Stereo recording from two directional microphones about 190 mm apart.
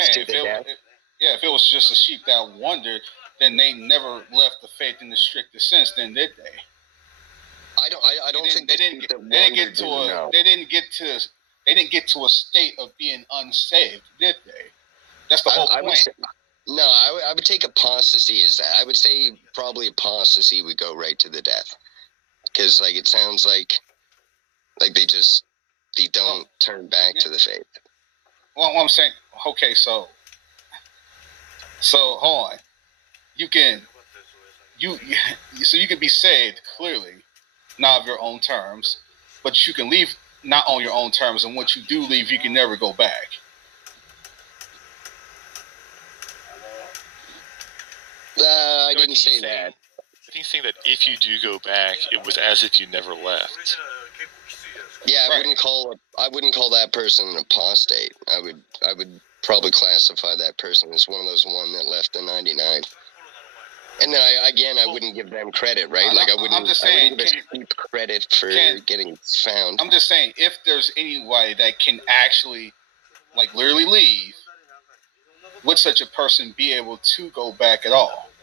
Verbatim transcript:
If it, yeah, if it was just a sheep that wandered, then they never left the faith in the strictest sense. Then did they? I don't. I, I don't they think they didn't. Get, they didn't get to a. No. They didn't get to. They didn't get to a state of being unsaved, did they? That's the whole I, I point. Say, no, I would, I would take apostasy as that. I would say probably apostasy would go right to the death, because like it sounds like, like they just they don't oh, turn back yeah. to the faith. Well, what I'm saying, okay, so, so hold on, you can, you, so you can be saved clearly, not of your own terms, but you can leave not on your own terms, and once you do leave, you can never go back. Uh, I no, didn't say saying, that. I think saying that if you do go back, it was as if you never left. Yeah, I right. wouldn't call I wouldn't call that person an apostate. I would I would probably classify that person as one of those one that left the ninety-nine. And then I, again, I wouldn't give them credit, right? I'm, like I wouldn't, I'm just saying, I wouldn't give can, credit for can, getting found. I'm just saying, if there's anybody that can actually, like, literally leave, would such a person be able to go back at all?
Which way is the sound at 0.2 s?
55° right (ahead or behind).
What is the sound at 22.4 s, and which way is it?
Speech, 5° left (ahead or behind).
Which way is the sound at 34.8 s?
55° right (ahead or behind).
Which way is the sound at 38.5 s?
10° left (ahead or behind).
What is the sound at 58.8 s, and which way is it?
Speech, 5° left (ahead or behind).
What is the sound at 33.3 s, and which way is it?
Speech, 55° right (ahead or behind).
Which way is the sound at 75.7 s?
50° right (ahead or behind).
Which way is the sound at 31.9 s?
10° right (ahead or behind).